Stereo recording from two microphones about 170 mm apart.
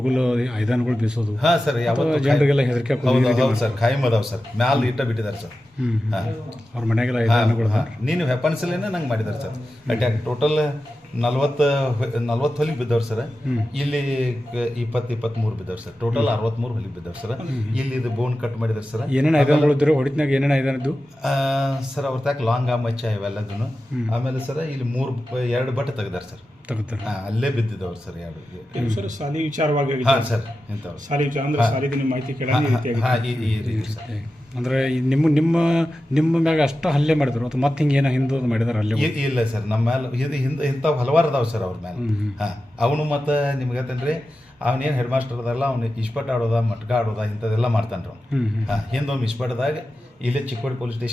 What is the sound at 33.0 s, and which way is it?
A man's voice, centre (ahead or behind).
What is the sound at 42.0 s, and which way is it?
A man's voice, 5° right (ahead or behind).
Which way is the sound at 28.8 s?
45° right (ahead or behind).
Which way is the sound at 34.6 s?
5° right (ahead or behind).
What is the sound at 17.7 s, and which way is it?
A man's voice, 5° right (ahead or behind).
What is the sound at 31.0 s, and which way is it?
A man's voice, 45° right (ahead or behind).